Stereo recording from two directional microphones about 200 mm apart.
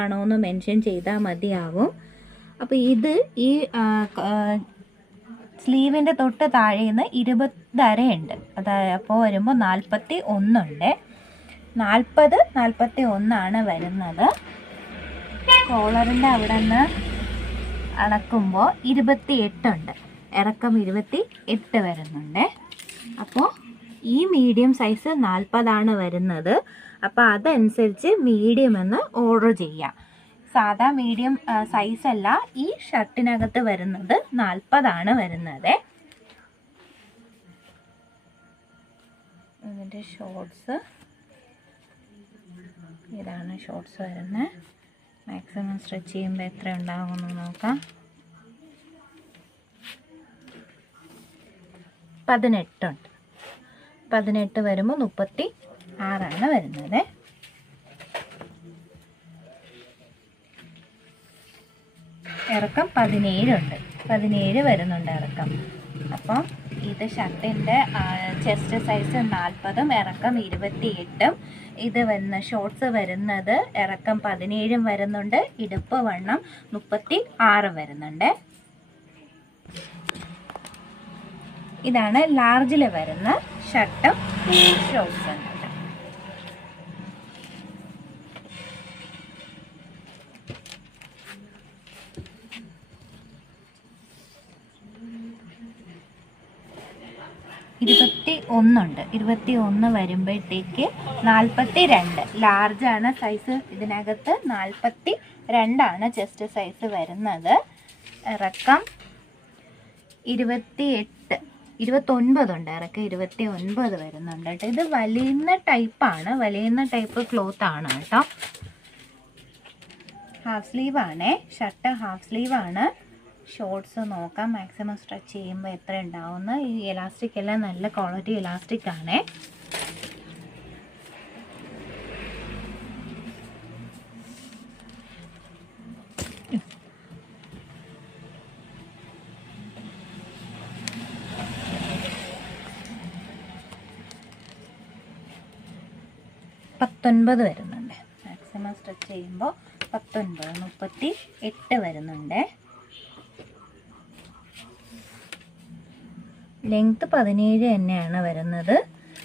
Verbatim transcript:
ആണോ എന്ന് മെൻഷൻ ചെയ്താൽ മതിയാവും. അപ്പോൾ ഇത് ഈ സ്ലീവിൻ്റെ തൊട്ട് താഴെ നിന്ന് ഇരുപതരയുണ്ട്. അതായത് അപ്പോൾ വരുമ്പോൾ നാൽപ്പത്തി ഒന്നുണ്ട്. നാൽപ്പത് നാൽപ്പത്തി ഒന്നാണ് വരുന്നത്. കോളറിൻ്റെ അവിടെ നിന്ന് അളക്കുമ്പോൾ ഇരുപത്തി എട്ടുണ്ട്. ഇറക്കം ഇരുപത്തി എട്ട് വരുന്നുണ്ട്. അപ്പോൾ ഈ മീഡിയം സൈസ് നാൽപ്പതാണ് വരുന്നത്. അപ്പോൾ അതനുസരിച്ച് മീഡിയം എന്ന് ഓർഡർ ചെയ്യാം. സാധാ മീഡിയം സൈസല്ല, ഈ ഷർട്ടിനകത്ത് വരുന്നത് നാൽപ്പതാണ് വരുന്നത്. അതിൻ്റെ ഷോർട്സ് ഇതാണ് ഷോർട്സ് വരുന്നത്. മാക്സിമം സ്ട്രെച്ച് ചെയ്യുമ്പോൾ എത്ര ഉണ്ടാകുമെന്ന് നോക്കാം. പതിനെട്ടുണ്ട്. പതിനെട്ട് വരുമ്പോൾ മുപ്പത്തി ആറാണ് വരുന്നത്. ഇറക്കം പതിനേഴുണ്ട്. പതിനേഴ് വരുന്നുണ്ട് ഇറക്കം. അപ്പം ഇത് ഷർട്ടിൻ്റെ ചെസ്റ്റ് സൈസ് നാൽപ്പതും ഇറക്കം ഇരുപത്തി എട്ടും. ഇത് വരുന്ന ഷോർട്സ് വരുന്നത് ഇറക്കം പതിനേഴും വരുന്നുണ്ട്. ഇടുപ്പ് വണ്ണം മുപ്പത്തി ആറ് വരുന്നുണ്ട്. ഇതാണ് ലാർജിൽ വരുന്ന ഷർട്ടും ഷോർട്സും. ഇരുപത്തി ഒന്നുണ്ട്. ഇരുപത്തി ഒന്ന് വരുമ്പോഴത്തേക്ക് നാൽപ്പത്തി രണ്ട് ലാർജാണ് സൈസ്. ഇതിനകത്ത് നാൽപ്പത്തി രണ്ടാണ് ചെസ്റ്റ് സൈസ് വരുന്നത്. ഇറക്കം ഇരുപത്തി എട്ട് ഇരുപത്തൊൻപതുണ്ട്. ഇറക്കം ഇരുപത്തി ഒൻപത് വരുന്നുണ്ട് കേട്ടോ. ഇത് വലിയുന്ന ടൈപ്പാണ്. വലിയുന്ന ടൈപ്പ് ക്ലോത്ത് ആണ് കേട്ടോ. ഹാഫ് സ്ലീവാണേ. Shirt half സ്ലീവാണ്. ഷോർട്സ് നോക്കാം മാക്സിമം സ്ട്രെച്ച് ചെയ്യുമ്പോൾ എത്ര ഉണ്ടാവുമെന്ന്. ഈ ഇലാസ്റ്റിക് എല്ലാം നല്ല ക്വാളിറ്റി ഇലാസ്റ്റിക് ആണേ. പത്തൊൻപത് വരുന്നുണ്ട്. മാക്സിമം സ്ട്രെച്ച് ചെയ്യുമ്പോൾ പത്തൊൻപത് മുപ്പത്തി എട്ട് വരുന്നുണ്ട്. ലെങ്ത് പതിനേഴ് തന്നെയാണ് വരുന്നത്.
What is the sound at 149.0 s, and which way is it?
Speech, 20° left (ahead or behind).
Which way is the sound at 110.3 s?
Centre (ahead or behind).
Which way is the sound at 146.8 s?
5° left (ahead or behind).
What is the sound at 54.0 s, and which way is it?
A woman's voice, 5° left (ahead or behind).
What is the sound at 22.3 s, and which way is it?
A woman's voice, 15° left (ahead or behind).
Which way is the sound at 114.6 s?
5° left (ahead or behind).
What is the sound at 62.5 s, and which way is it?
A woman's voice, 5° left (ahead or behind).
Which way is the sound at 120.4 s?
10° left (ahead or behind).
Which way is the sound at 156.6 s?
5° left (ahead or behind).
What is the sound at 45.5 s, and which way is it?
A woman's voice, 10° left (ahead or behind).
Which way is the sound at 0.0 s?
5° right (ahead or behind).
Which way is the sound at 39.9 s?
5° left (ahead or behind).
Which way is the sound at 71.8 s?
5° left (ahead or behind).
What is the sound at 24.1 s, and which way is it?
A woman's voice, 10° left (ahead or behind).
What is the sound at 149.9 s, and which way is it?
A woman's voice, 10° left (ahead or behind).